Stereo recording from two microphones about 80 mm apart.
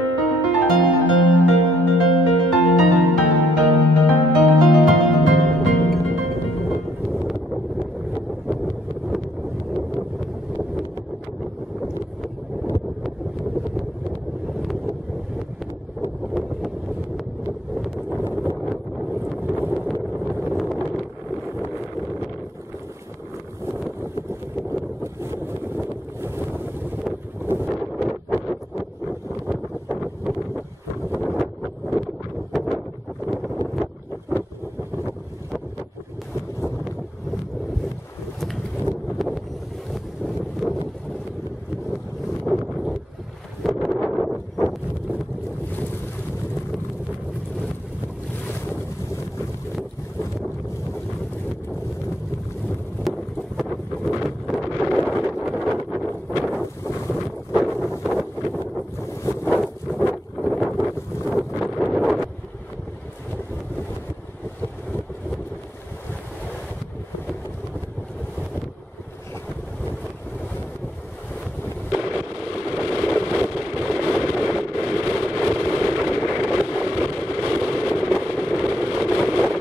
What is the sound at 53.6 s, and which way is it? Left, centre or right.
Wind noise, centre.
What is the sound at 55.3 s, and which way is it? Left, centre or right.
Wind, centre.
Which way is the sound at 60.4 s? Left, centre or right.
Centre.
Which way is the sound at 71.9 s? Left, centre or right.
Centre.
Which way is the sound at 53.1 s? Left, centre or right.
Centre.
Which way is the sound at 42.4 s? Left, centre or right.
Centre.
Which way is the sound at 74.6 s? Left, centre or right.
Centre.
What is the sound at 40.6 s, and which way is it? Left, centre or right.
Boat, centre.